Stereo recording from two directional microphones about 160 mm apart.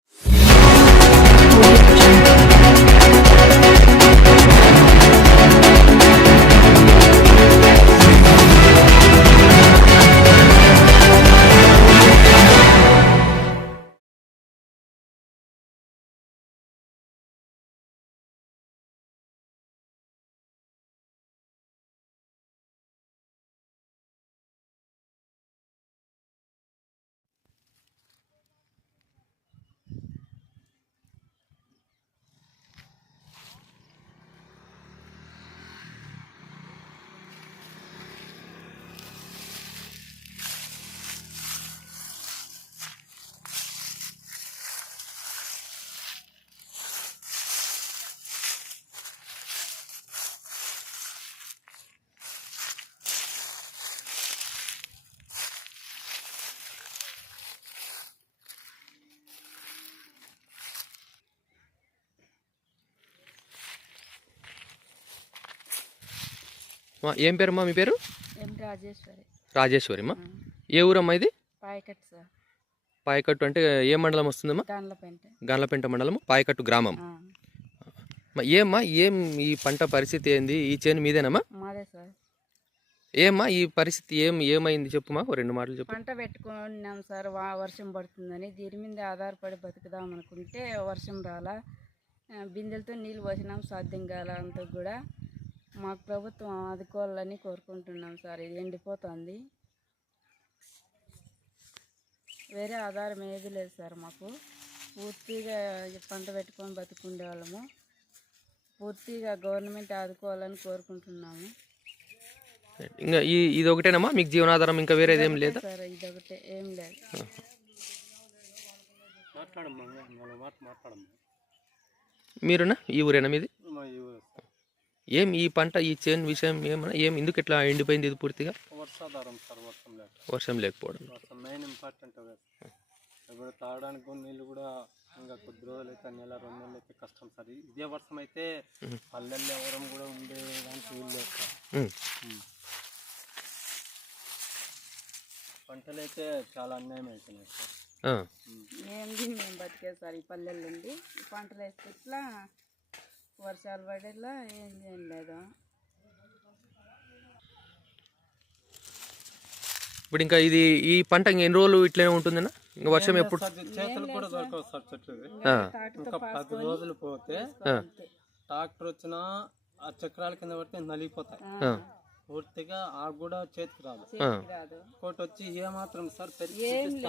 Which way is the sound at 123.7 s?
20° right (ahead or behind).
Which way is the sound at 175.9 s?
10° right (ahead or behind).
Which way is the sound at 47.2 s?
5° right (ahead or behind).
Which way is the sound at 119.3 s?
90° right.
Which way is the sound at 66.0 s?
Centre (ahead or behind).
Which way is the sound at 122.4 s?
Centre (ahead or behind).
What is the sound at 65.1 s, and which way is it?
Walk, 15° left (ahead or behind).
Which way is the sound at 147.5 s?
25° left (ahead or behind).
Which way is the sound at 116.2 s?
Centre (ahead or behind).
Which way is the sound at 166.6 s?
20° right (ahead or behind).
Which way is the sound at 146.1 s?
15° right (ahead or behind).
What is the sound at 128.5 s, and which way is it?
Speech, 20° right (ahead or behind).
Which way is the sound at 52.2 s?
15° left (ahead or behind).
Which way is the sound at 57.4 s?
15° left (ahead or behind).